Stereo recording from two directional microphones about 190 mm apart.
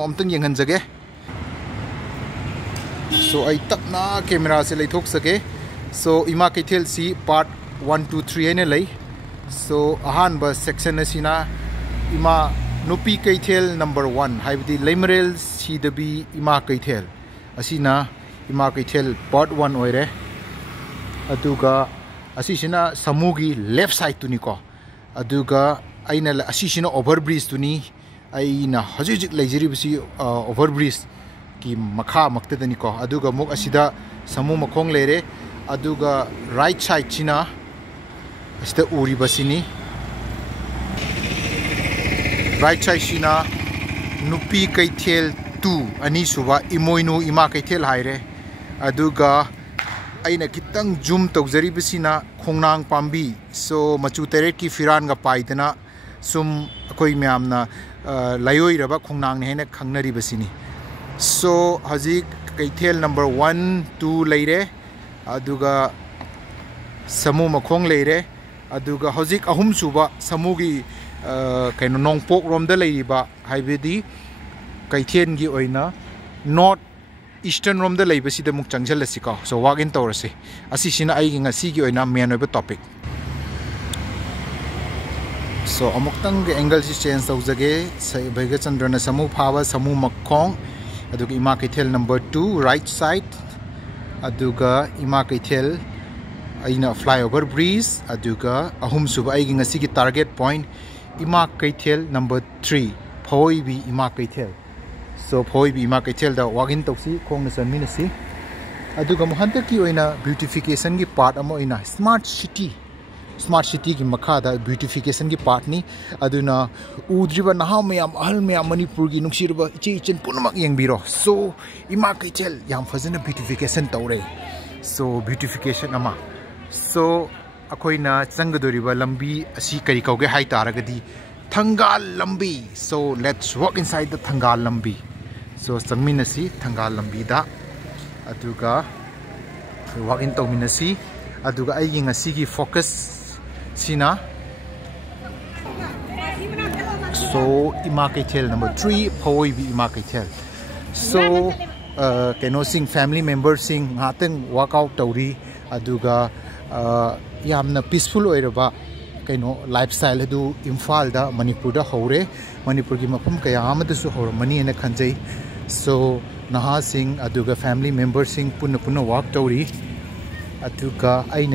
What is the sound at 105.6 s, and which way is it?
Speech, centre (ahead or behind).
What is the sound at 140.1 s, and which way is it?
Speech, 10° left (ahead or behind).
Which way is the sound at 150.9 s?
10° right (ahead or behind).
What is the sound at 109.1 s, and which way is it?
A man's voice, 25° right (ahead or behind).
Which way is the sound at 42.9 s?
Centre (ahead or behind).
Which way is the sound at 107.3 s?
15° right (ahead or behind).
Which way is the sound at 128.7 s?
10° right (ahead or behind).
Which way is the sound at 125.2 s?
10° right (ahead or behind).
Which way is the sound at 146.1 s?
5° right (ahead or behind).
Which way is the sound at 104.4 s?
15° right (ahead or behind).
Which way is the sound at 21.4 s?
10° left (ahead or behind).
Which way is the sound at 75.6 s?
20° right (ahead or behind).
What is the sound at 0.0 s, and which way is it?
Speech, 5° right (ahead or behind).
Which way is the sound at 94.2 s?
Centre (ahead or behind).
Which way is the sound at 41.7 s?
40° right (ahead or behind).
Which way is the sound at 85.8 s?
Centre (ahead or behind).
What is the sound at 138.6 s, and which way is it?
Speech, 5° left (ahead or behind).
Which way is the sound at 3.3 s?
Centre (ahead or behind).